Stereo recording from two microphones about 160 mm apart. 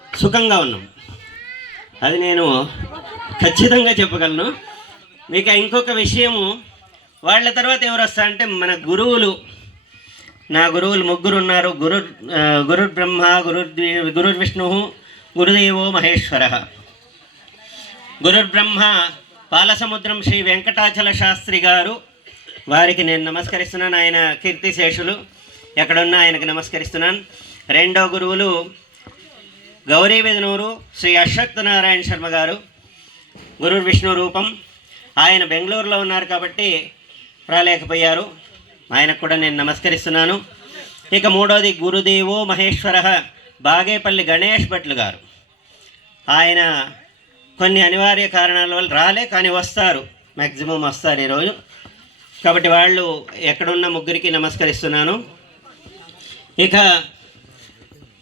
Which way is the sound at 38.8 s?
35° left (ahead or behind).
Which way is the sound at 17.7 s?
40° left (ahead or behind).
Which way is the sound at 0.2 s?
40° left (ahead or behind).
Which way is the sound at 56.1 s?
45° left (ahead or behind).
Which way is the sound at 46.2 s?
45° left (ahead or behind).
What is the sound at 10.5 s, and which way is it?
A man's voice, 30° left (ahead or behind).